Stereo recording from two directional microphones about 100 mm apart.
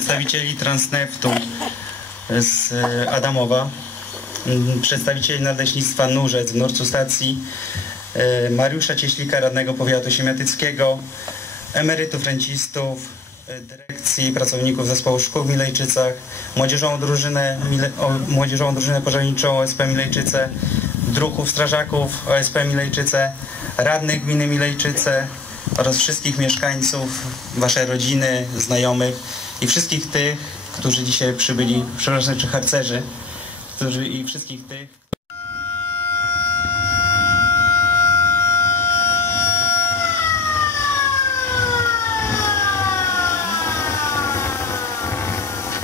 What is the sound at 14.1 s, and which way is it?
Speech, 25° left (ahead or behind).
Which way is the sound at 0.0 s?
20° left (ahead or behind).